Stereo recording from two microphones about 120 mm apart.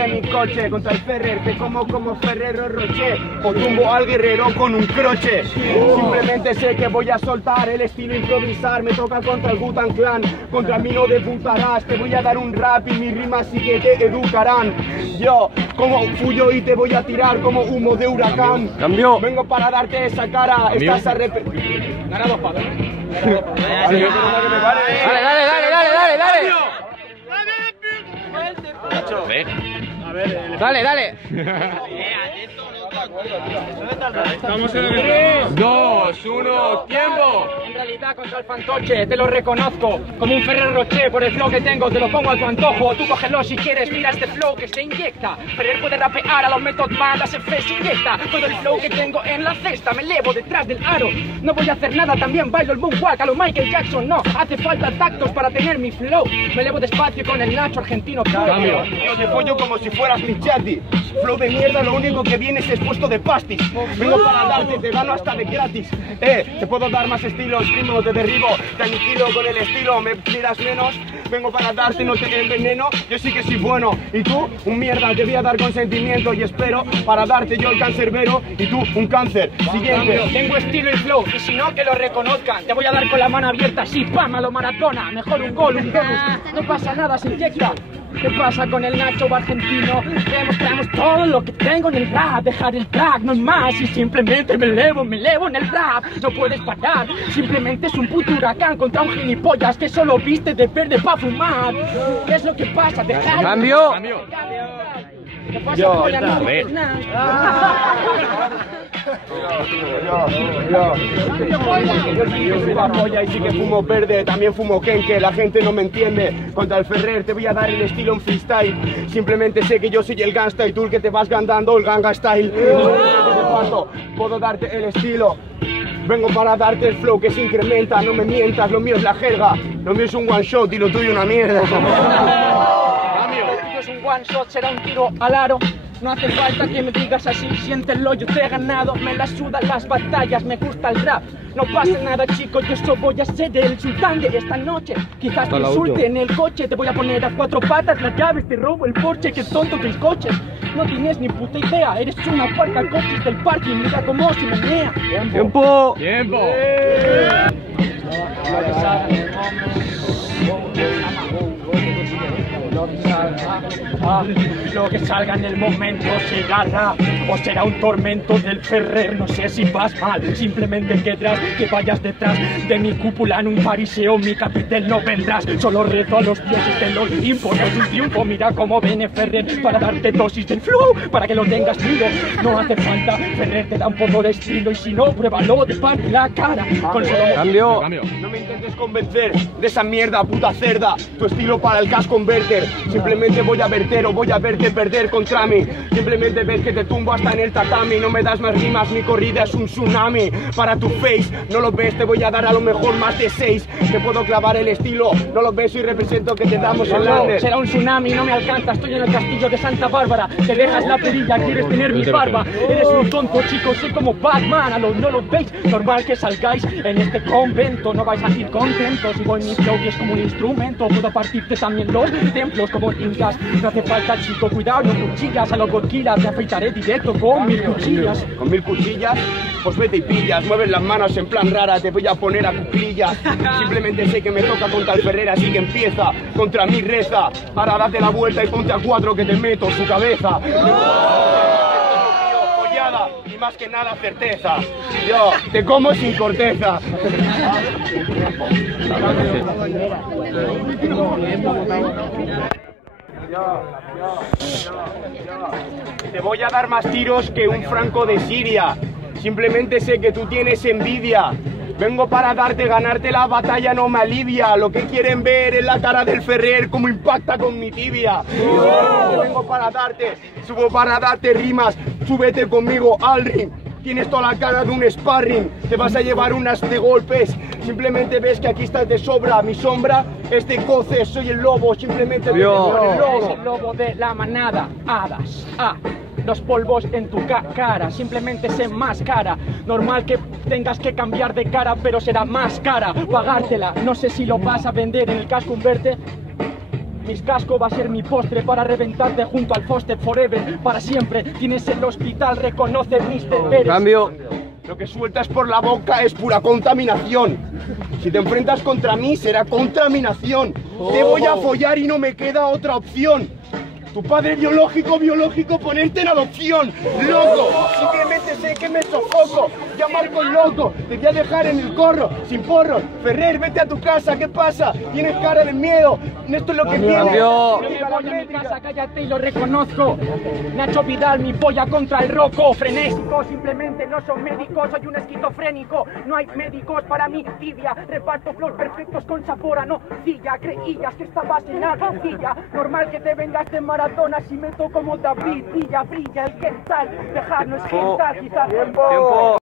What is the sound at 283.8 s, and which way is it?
Speech, 20° right (ahead or behind).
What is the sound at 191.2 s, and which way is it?
Speech, 35° right (ahead or behind).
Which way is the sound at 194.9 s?
15° right (ahead or behind).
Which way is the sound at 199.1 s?
10° right (ahead or behind).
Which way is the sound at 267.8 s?
25° right (ahead or behind).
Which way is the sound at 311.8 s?
35° right (ahead or behind).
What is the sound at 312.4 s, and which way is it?
Speech, 15° right (ahead or behind).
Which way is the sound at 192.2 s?
20° right (ahead or behind).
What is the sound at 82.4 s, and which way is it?
Speech, 20° right (ahead or behind).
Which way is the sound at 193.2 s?
35° right (ahead or behind).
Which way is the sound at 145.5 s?
35° right (ahead or behind).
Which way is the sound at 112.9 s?
50° right (ahead or behind).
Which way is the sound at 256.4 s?
10° right (ahead or behind).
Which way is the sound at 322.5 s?
35° right (ahead or behind).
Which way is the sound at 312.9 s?
45° right (ahead or behind).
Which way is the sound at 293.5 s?
35° right (ahead or behind).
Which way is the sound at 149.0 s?
20° right (ahead or behind).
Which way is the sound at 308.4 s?
25° right (ahead or behind).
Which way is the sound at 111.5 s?
15° right (ahead or behind).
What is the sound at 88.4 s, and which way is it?
Speech, 10° right (ahead or behind).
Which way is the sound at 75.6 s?
20° right (ahead or behind).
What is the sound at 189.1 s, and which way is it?
Speech, 20° right (ahead or behind).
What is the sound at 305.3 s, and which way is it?
Speech, 15° right (ahead or behind).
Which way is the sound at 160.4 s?
5° left (ahead or behind).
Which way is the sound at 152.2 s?
25° right (ahead or behind).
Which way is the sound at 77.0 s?
10° right (ahead or behind).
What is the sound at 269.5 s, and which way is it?
Speech, 10° right (ahead or behind).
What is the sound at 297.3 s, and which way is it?
Speech, 20° right (ahead or behind).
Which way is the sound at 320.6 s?
30° right (ahead or behind).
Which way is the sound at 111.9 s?
35° right (ahead or behind).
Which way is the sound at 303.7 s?
20° right (ahead or behind).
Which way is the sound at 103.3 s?
20° right (ahead or behind).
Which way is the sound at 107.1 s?
40° left (ahead or behind).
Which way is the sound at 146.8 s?
20° right (ahead or behind).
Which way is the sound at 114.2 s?
30° right (ahead or behind).